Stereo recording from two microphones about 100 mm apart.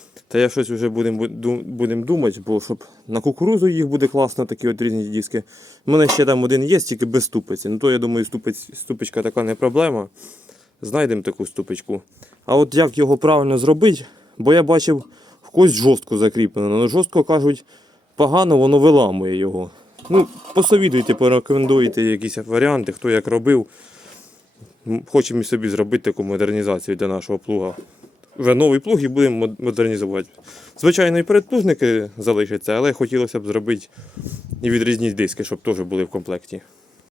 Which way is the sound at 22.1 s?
10° right (ahead or behind).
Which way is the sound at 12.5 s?
40° right (ahead or behind).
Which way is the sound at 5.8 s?
40° right (ahead or behind).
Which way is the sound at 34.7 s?
10° right (ahead or behind).